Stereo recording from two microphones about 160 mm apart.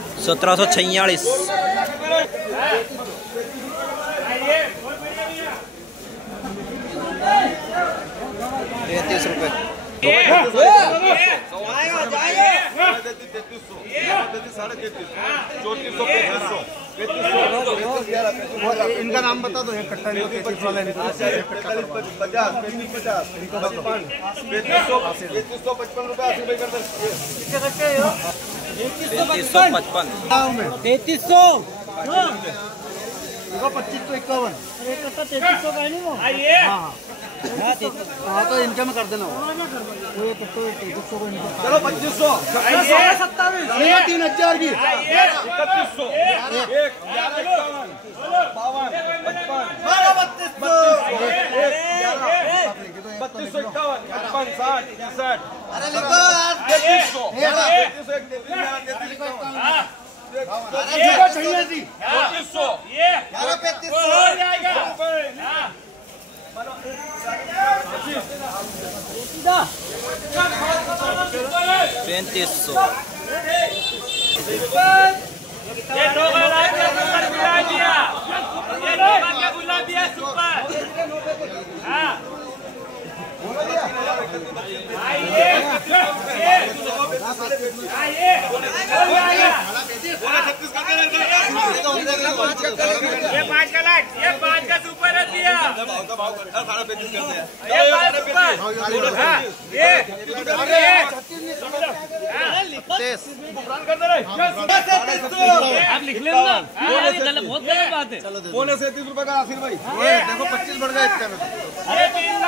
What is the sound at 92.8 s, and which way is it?
A man's voice, 30° right (ahead or behind).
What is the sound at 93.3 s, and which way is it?
A man's voice, 10° right (ahead or behind).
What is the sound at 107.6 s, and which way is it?
A man's voice, 30° right (ahead or behind).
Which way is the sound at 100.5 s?
30° right (ahead or behind).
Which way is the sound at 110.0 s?
15° right (ahead or behind).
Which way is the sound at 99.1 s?
15° right (ahead or behind).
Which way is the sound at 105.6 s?
40° right (ahead or behind).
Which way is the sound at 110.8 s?
Centre (ahead or behind).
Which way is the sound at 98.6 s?
30° right (ahead or behind).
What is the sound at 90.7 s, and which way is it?
Speech, 55° right (ahead or behind).